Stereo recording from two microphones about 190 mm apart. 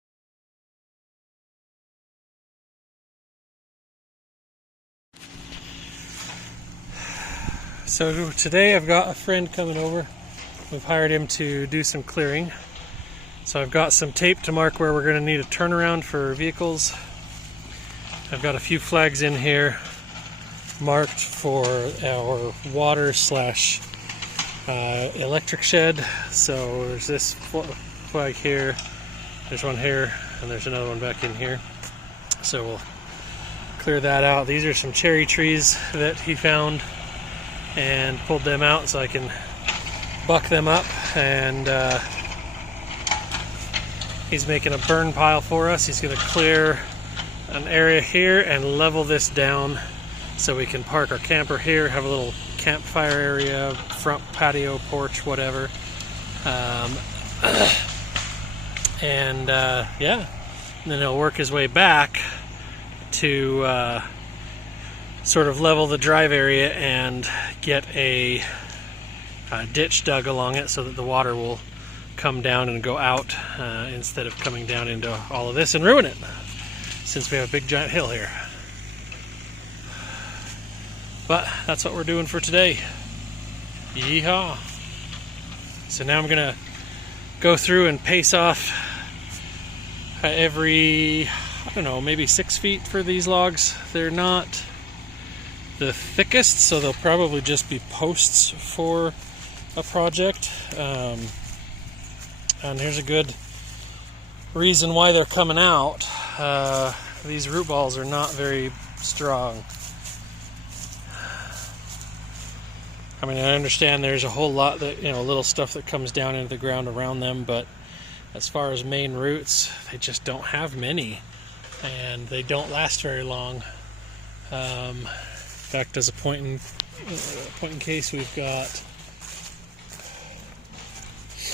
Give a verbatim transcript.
So today I've got a friend coming over. We've hired him to do some clearing. So I've got some tape to mark where we're going to need a turnaround for vehicles. I've got a few flags in here marked for our water slash uh, electric shed. So there's this flag here, there's one here, and there's another one back in here. So we'll clear that out. These are some cherry trees that he found and pulled them out so I can buck them up, and uh, he's making a burn pile for us. He's going to clear an area here and level this down so we can park our camper here, have a little campfire area, front patio, porch, whatever. Um, and uh, yeah, and then he'll work his way back to uh, sort of level the drive area and get a, a ditch dug along it so that the water will come down and go out uh, instead of coming down into all of this and ruin it, since we have a big giant hill here. But that's what we're doing for today. Yeehaw! So now I'm gonna go through and pace off every, I don't know, maybe six feet for these logs. They're not the thickest, so they'll probably just be posts for a project. Um, and here's a good reason why they're coming out. Uh, these root balls are not very strong. I mean, I understand there's a whole lot that, you know, little stuff that comes down into the ground around them, but as far as main roots, they just don't have many, and they don't last very long. Um, in fact, as a point in, uh, point in case, we've got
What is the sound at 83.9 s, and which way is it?
Speech, 20° right (ahead or behind).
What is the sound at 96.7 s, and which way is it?
Speech, 30° right (ahead or behind).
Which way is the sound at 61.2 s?
5° right (ahead or behind).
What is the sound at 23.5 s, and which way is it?
Speech, 55° right (ahead or behind).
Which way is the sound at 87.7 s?
10° right (ahead or behind).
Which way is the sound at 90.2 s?
15° right (ahead or behind).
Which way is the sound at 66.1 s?
5° right (ahead or behind).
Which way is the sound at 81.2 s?
15° right (ahead or behind).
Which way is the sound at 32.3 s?
25° right (ahead or behind).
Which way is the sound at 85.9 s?
20° right (ahead or behind).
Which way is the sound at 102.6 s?
40° right (ahead or behind).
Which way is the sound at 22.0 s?
25° right (ahead or behind).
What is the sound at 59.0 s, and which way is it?
Speech, 20° right (ahead or behind).